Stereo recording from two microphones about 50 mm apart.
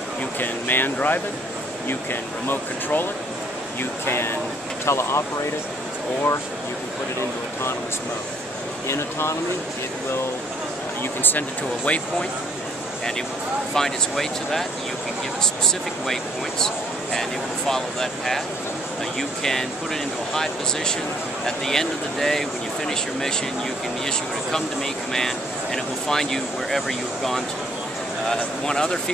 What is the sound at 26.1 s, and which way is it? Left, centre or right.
Speech, centre.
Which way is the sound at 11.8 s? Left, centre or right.
Left.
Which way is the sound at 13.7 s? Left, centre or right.
Centre.